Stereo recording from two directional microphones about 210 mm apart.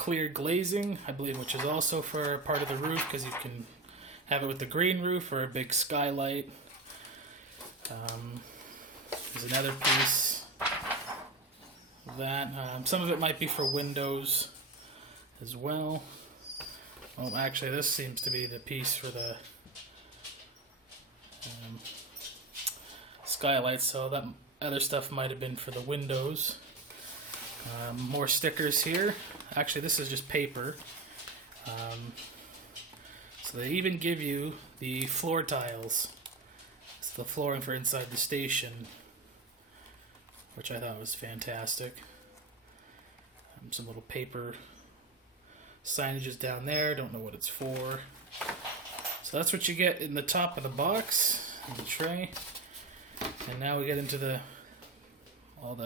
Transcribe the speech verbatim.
clear glazing, I believe, which is also for part of the roof, because you can have it with the green roof or a big skylight. Um, there's another piece of that. Um, some of it might be for windows as well. Oh, actually, this seems to be the piece for the um, skylight, so that other stuff might have been for the windows. Um, more stickers here. Actually, this is just paper. Um, so they even give you the floor tiles. It's the flooring for inside the station, which I thought was fantastic. Um, some little paper signages down there. Don't know what it's for. So that's what you get in the top of the box, in the tray. And now we get into the all the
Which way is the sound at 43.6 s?
35° right (ahead or behind).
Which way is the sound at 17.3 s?
40° right (ahead or behind).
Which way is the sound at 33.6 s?
40° right (ahead or behind).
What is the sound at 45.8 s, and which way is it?
Speech, 35° right (ahead or behind).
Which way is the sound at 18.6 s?
35° right (ahead or behind).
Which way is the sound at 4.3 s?
35° right (ahead or behind).